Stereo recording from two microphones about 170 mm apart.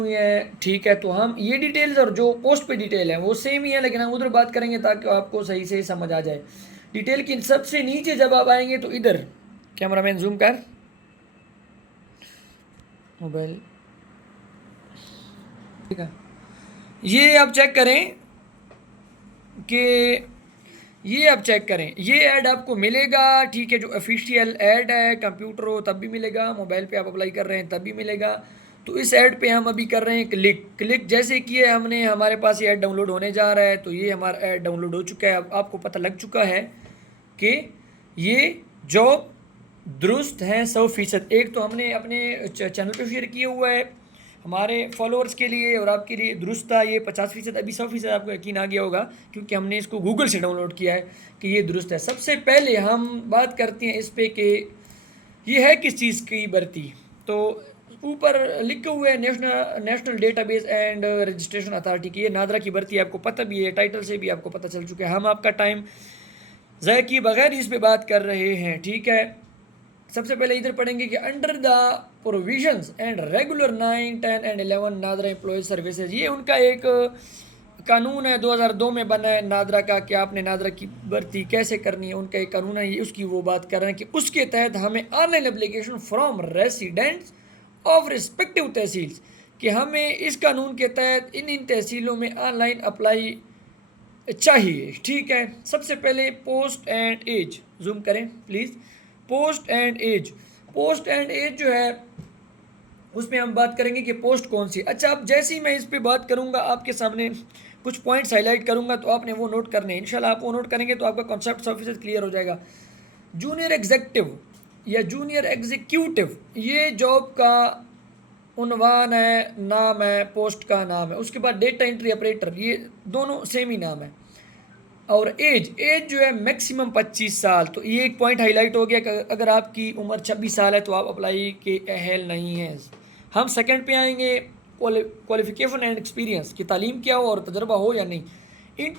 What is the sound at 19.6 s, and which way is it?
Speech, 50° right (ahead or behind).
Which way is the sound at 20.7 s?
55° right (ahead or behind).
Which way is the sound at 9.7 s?
65° right (ahead or behind).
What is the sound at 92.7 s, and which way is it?
A woman's voice, 60° right (ahead or behind).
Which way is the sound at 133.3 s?
35° right (ahead or behind).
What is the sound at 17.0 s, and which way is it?
Speech, 40° right (ahead or behind).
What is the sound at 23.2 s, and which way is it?
Speech, 55° right (ahead or behind).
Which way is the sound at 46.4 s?
45° right (ahead or behind).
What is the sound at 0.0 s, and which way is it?
A woman's voice, 90° right.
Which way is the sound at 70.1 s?
60° right (ahead or behind).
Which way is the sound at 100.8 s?
65° right (ahead or behind).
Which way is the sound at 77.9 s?
45° right (ahead or behind).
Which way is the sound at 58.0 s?
55° right (ahead or behind).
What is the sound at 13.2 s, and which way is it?
Speech, 50° right (ahead or behind).